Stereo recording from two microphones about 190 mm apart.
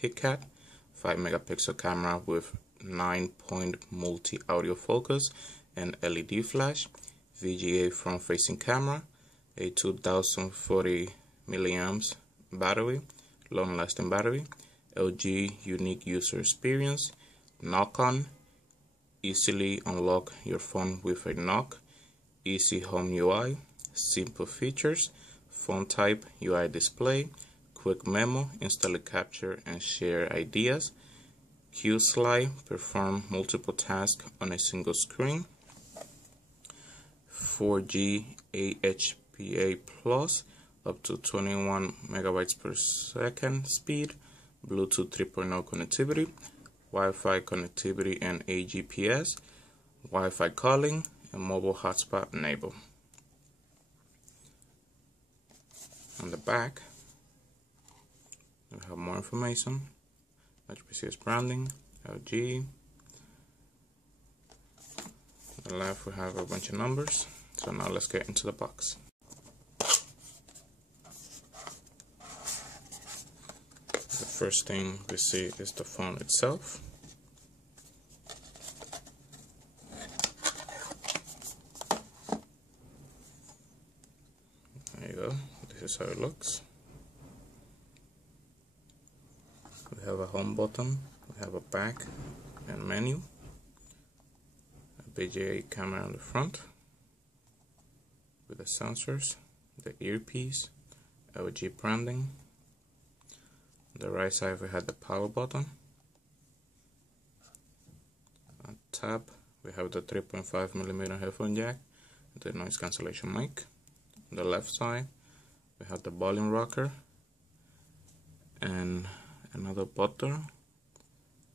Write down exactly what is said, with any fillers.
KitKat five megapixel camera with nine point multi audio focus and L E D flash, V G A front facing camera, a two thousand forty milliamp battery, long lasting battery, L G unique user experience, knock on, easily unlock your phone with a knock, easy home U I, simple features, phone type U I display, quick memo, instantly capture and share ideas, Q slide, perform multiple tasks on a single screen, four G A H P A plus, up to twenty-one megabytes per second speed, Bluetooth three point oh connectivity, Wi-Fi connectivity and A G P S, Wi-Fi calling, and mobile hotspot enabled. On the back, we have more information. H P C S branding, L G. On the left, we have a bunch of numbers. So now let's get into the box. The first thing we see is the phone itself. There you go. This is how it looks. We have a home button, we have a back and menu, a V G A camera on the front with the sensors, the earpiece, L G branding. On the right side we have the power button. On top we have the three point five millimeter headphone jack and the noise cancellation mic. On the left side we have the volume rocker and another button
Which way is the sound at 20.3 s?
5° right (ahead or behind).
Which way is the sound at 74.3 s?
5° left (ahead or behind).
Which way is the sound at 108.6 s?
5° right (ahead or behind).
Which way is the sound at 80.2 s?
15° right (ahead or behind).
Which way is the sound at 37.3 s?
5° right (ahead or behind).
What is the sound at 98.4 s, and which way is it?
Speech, 10° right (ahead or behind).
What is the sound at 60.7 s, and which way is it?
Pig, 5° right (ahead or behind).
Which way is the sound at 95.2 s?
10° right (ahead or behind).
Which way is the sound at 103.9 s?
5° right (ahead or behind).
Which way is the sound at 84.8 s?
Centre (ahead or behind).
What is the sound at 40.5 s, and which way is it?
Speech, 5° right (ahead or behind).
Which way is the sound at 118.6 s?
10° right (ahead or behind).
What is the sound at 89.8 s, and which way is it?
Speech, 15° right (ahead or behind).